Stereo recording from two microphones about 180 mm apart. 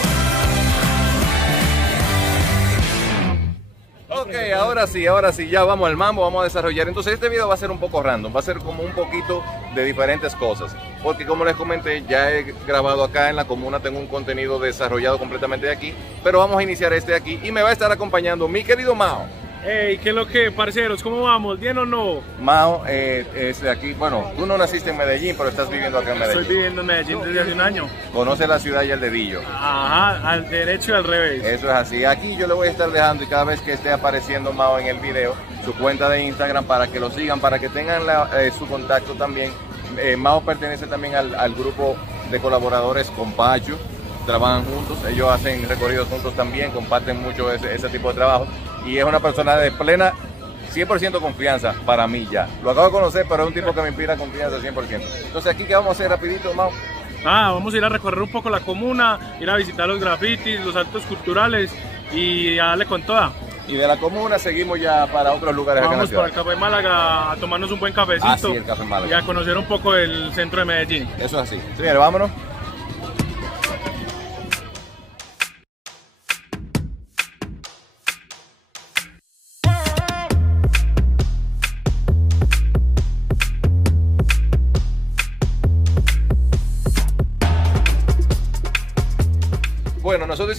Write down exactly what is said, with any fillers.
Ok, ahora sí, ahora sí, ya vamos al mambo, vamos a desarrollar. Entonces este video va a ser un poco random, va a ser como un poquito de diferentes cosas. Porque como les comenté, ya he grabado acá en la comuna, tengo un contenido desarrollado completamente de aquí. Pero vamos a iniciar este aquí y me va a estar acompañando mi querido Mao. Hey, ¿qué es lo que, parceros? ¿Cómo vamos? ¿Bien o no? Mao eh, es de aquí, bueno, tú no naciste en Medellín, pero estás viviendo acá en Medellín. Estoy viviendo en Medellín desde hace un año. Conoce la ciudad y el dedillo. Ajá, al derecho y al revés. Eso es así. Aquí yo le voy a estar dejando, y cada vez que esté apareciendo Mao en el video, su cuenta de Instagram para que lo sigan, para que tengan la, eh, su contacto también. Eh, Mao pertenece también al, al grupo de colaboradores con Pacho. Trabajan juntos, ellos hacen recorridos juntos también, comparten mucho ese, ese tipo de trabajo y es una persona de plena cien por ciento confianza para mí ya. Lo acabo de conocer, pero es un tipo que me inspira confianza cien por ciento. Entonces aquí, ¿qué vamos a hacer rapidito, Mao? Ah, vamos a ir a recorrer un poco la comuna, ir a visitar los grafitis, los actos culturales y a darle con toda. Y de la comuna seguimos ya para otros lugares. Vamos acá en la ciudad. Por el Café Málaga a tomarnos un buen cafecito. Ah, sí, el Café Málaga. Y a conocer un poco el centro de Medellín. Eso es así. Señores, vámonos. Bueno, nosotros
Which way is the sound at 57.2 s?
Centre (ahead or behind).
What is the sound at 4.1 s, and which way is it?
Speech, centre (ahead or behind).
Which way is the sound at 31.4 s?
15° right (ahead or behind).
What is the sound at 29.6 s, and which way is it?
Speech, 15° left (ahead or behind).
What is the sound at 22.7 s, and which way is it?
Speech, 15° right (ahead or behind).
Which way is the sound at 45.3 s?
10° right (ahead or behind).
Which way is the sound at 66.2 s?
15° left (ahead or behind).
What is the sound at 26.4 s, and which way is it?
Speech, 15° left (ahead or behind).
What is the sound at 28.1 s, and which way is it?
Speech, 15° right (ahead or behind).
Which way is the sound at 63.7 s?
25° right (ahead or behind).